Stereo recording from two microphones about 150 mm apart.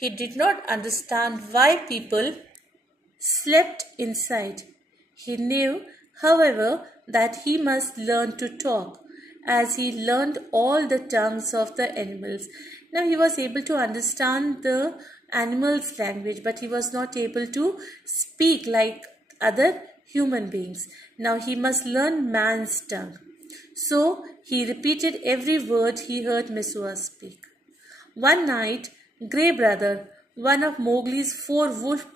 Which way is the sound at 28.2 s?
20° right (ahead or behind).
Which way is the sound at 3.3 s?
20° right (ahead or behind).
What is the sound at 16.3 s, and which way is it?
Speech, 25° right (ahead or behind).